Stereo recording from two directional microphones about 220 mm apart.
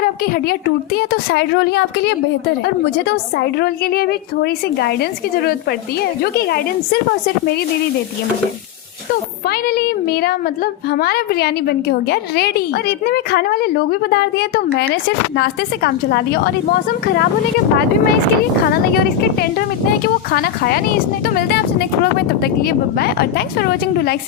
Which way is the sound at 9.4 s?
45° left (ahead or behind).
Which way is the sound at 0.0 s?
40° left (ahead or behind).